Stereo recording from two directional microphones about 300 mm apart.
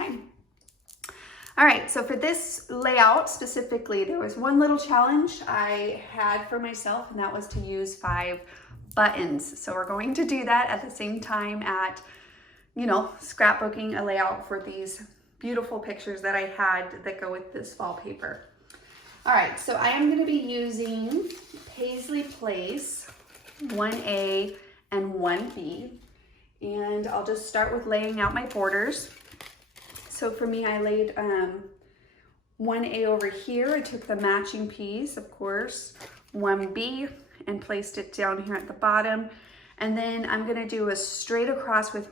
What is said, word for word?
All right, so for this layout specifically, there was one little challenge I had for myself, and that was to use five buttons. So we're going to do that at the same time at, you know, scrapbooking a layout for these beautiful pictures that I had that go with this fall paper. All right, so I am gonna be using Paisley Place one A and one B, and I'll just start with laying out my borders. So for me, I laid um, one A over here. I took the matching piece, of course, one B, and placed it down here at the bottom. And then I'm gonna do a straight across with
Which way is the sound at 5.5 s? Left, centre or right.
Left.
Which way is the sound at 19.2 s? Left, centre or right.
Centre.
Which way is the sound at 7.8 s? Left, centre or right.
Centre.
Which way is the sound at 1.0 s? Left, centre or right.
Centre.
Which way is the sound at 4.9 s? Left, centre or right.
Left.